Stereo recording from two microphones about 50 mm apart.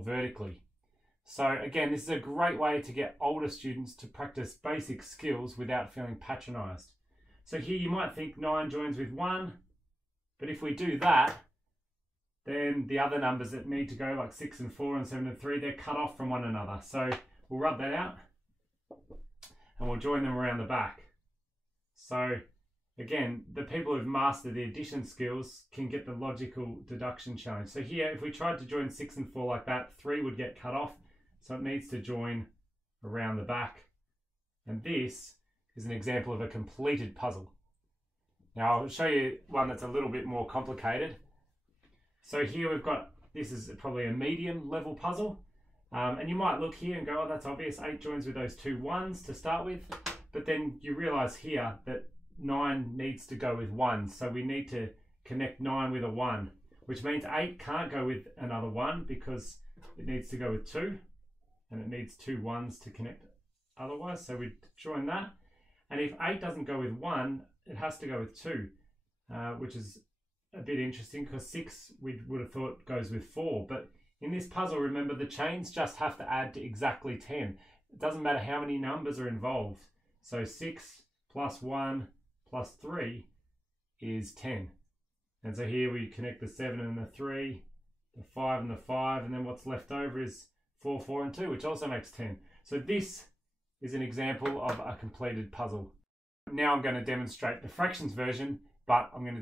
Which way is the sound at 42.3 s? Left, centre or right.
Centre.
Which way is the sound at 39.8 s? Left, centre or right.
Centre.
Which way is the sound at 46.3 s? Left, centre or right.
Centre.